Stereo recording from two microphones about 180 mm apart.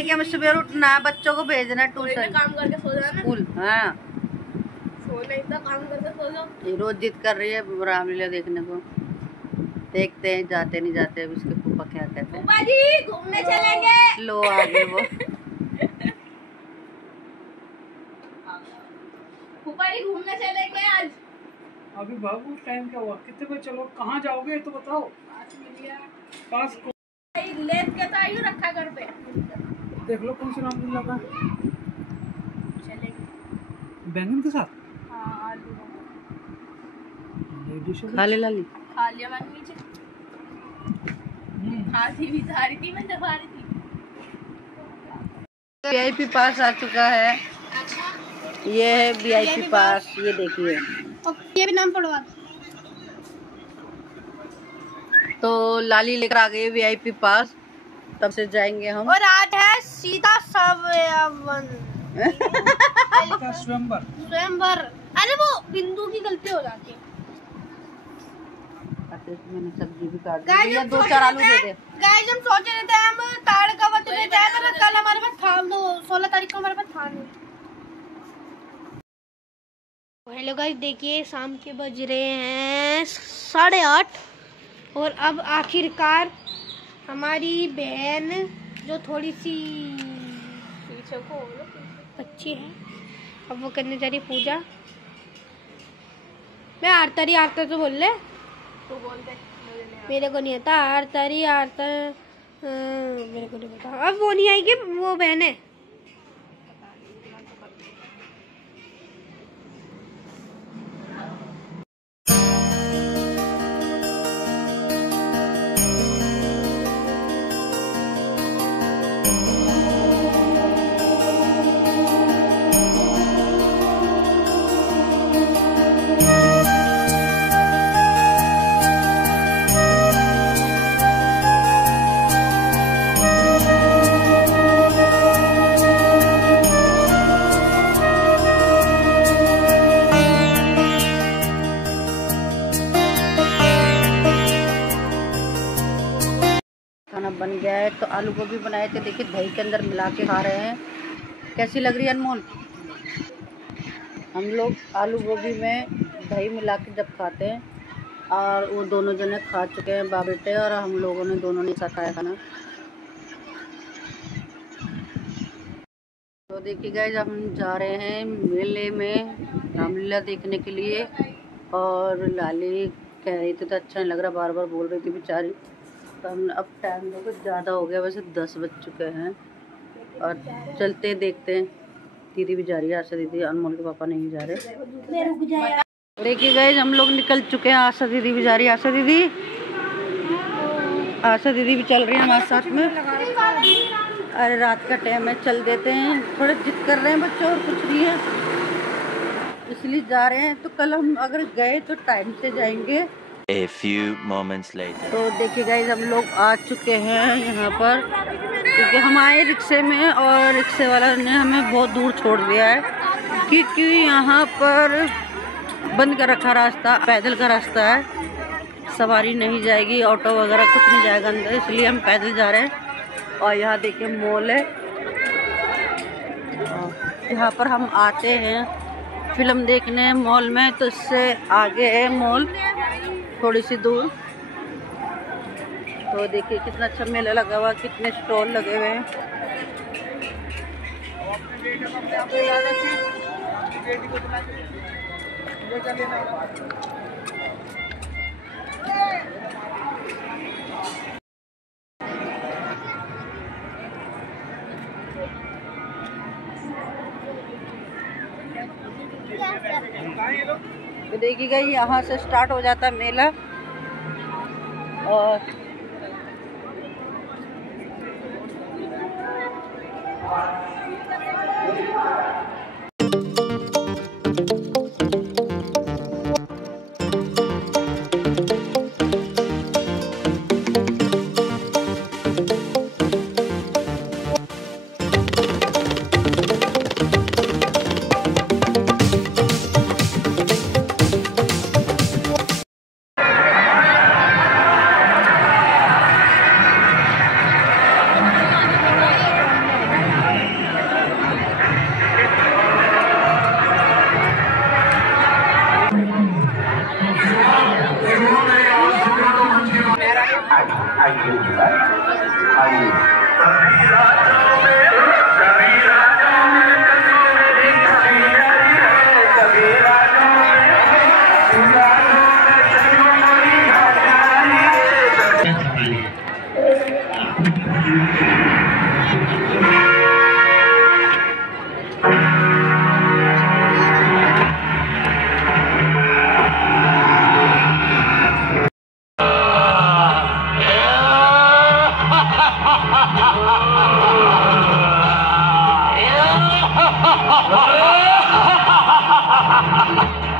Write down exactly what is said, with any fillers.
कि हमें सुबह उठना, बच्चों को भेजना ट्यूशन, काम करके सो जाना स्कूल। हाँ सोना इतना काम करके सो जाओ। रोज जिद कर रही है रामलीला देखने को, देखते हैं जाते नहीं जाते। अब उसके पापा क्या कहते हैं, पापा जी घूमने चलेंगे। लो आगे वो पापा जी घूमने चलेंगे आज। अभी बाबू टाइम क्या हुआ, कितने बजे चलो, कहाँ जाओगे तो बताओ। पास को लेट के तो आयु रखा घर पे, देख लो कौन सी रामलीला का चलेगी। बैंगन के साथ हाँ आलू खा ले लाली, खा लिया मैंने नीचे, खाती भी था रही थी, मैं दबा रही थी। वीआईपी पास आ चुका है। ये है वीआईपी पास, ये देखिए, ये भी नाम पढ़वा। तो लाली लेकर आ गई वीआईपी पास, तब से जाएंगे हम। और आज है सीता स्वयंवर स्वयंवर स्वयंवर। अरे वो बिंदु की गलती हो जाती है। मैंने सब्जी भी काट दी, या दो चार आलू दे दे। गाइस हम सोच रहे थे हम ताड़ का वत ले जाए, पर कल हमारे पास था, सोलह तारीख को हमारे पास था नहीं। हेलो गाइस, देखिए शाम के बज रहे हैं साढ़े आठ, और अब आखिरकार हमारी बहन जो थोड़ी सी पीछे को बच्ची है, अब वो करने जा रही पूजा। मैं आरतरी आरता तो बोल ले, तो बोलते मेरे को नहीं आता आरतरी आरता, मेरे को नहीं पता। अब वो नहीं आएगी, वो बहन है। बन गया है। तो आलू गोभी बनाए थे, देखिए दही के अंदर मिला के खा रहे हैं। कैसी लग रही है अनमोल? हम लोग आलू गोभी में दही मिला के जब खाते हैं, और वो दोनों जने खा चुके हैं, बाप बेटे, और हम लोगों ने दोनों ने साथ खाया खाना। तो देखिए गाइस, हम जा रहे हैं मेले में रामलीला देखने के लिए, और लाली कह रही थी तो अच्छा नहीं लग रहा, बार बार बोल रही थी बेचारी। तो हम अब टाइम देखो ज़्यादा हो गया, वैसे दस बज चुके हैं, और चलते देखते हैं। दीदी भी जा रही है, आशा दीदी, अनमोल के पापा नहीं जा रहे। देखिए गाइस हम लोग निकल चुके हैं, आशा दीदी भी जा रही है। आशा दीदी आशा दीदी भी चल रही है हमारे साथ में। अरे रात का टाइम है, चल देते हैं, थोड़े जिद कर रहे हैं बच्चे और कुछ नहीं है, इसलिए जा रहे हैं। तो कल हम अगर गए तो टाइम से जाएंगे। A few moments later. तो देखिए गाइस हम लोग आ चुके हैं यहाँ पर, क्योंकि हम आए रिक्शे में और रिक्शे वाला ने हमें बहुत दूर छोड़ दिया है, क्योंकि यहाँ पर बंद कर रखा रास्ता, पैदल का रास्ता है, सवारी नहीं जाएगी, ऑटो वगैरह कुछ नहीं जाएगा अंदर, इसलिए हम पैदल जा रहे हैं। और यहाँ देखिए मॉल है, यहाँ पर हम आते हैं फिल्म देखने मॉल में, तो इससे आगे है मॉल थोड़ी सी दूर। तो देखिए कितना अच्छा मेला लगा हुआ, कितने स्टॉल लगे हुए हैं। तो देखिएगा यहाँ से स्टार्ट हो जाता है मेला, और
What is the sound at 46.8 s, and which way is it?
Speech, 5° left (ahead or behind).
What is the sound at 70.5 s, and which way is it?
A woman's voice, 60° left (ahead or behind).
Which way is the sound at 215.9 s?
25° left (ahead or behind).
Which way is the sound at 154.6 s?
5° left (ahead or behind).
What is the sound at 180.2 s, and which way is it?
Speech, centre (ahead or behind).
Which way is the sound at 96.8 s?
25° left (ahead or behind).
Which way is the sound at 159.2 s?
10° left (ahead or behind).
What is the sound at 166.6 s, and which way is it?
Speech, centre (ahead or behind).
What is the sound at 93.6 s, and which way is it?
A woman's voice, 20° left (ahead or behind).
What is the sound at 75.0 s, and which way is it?
Child singing, 25° right (ahead or behind).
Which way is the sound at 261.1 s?
20° left (ahead or behind).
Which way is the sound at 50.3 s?
5° right (ahead or behind).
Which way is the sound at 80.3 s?
15° left (ahead or behind).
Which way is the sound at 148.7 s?
Centre (ahead or behind).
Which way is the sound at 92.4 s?
35° left (ahead or behind).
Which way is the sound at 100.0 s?
25° left (ahead or behind).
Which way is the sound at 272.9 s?
Centre (ahead or behind).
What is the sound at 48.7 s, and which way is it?
Speech, 10° left (ahead or behind).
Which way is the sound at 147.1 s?
Centre (ahead or behind).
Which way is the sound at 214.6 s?
15° left (ahead or behind).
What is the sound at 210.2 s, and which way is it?
Speech, 25° left (ahead or behind).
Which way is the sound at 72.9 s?
5° right (ahead or behind).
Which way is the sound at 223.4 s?
5° left (ahead or behind).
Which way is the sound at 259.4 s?
30° left (ahead or behind).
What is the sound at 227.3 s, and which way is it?
Speech, 20° left (ahead or behind).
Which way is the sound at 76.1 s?
20° right (ahead or behind).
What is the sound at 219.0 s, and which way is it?
Speech, 30° left (ahead or behind).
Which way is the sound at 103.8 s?
15° left (ahead or behind).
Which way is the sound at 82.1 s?
10° left (ahead or behind).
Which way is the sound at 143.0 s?
Centre (ahead or behind).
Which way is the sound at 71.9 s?
35° left (ahead or behind).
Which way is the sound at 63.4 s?
30° left (ahead or behind).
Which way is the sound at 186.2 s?
25° left (ahead or behind).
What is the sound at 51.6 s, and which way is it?
A woman's voice, 35° right (ahead or behind).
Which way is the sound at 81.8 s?
30° left (ahead or behind).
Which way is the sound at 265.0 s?
30° left (ahead or behind).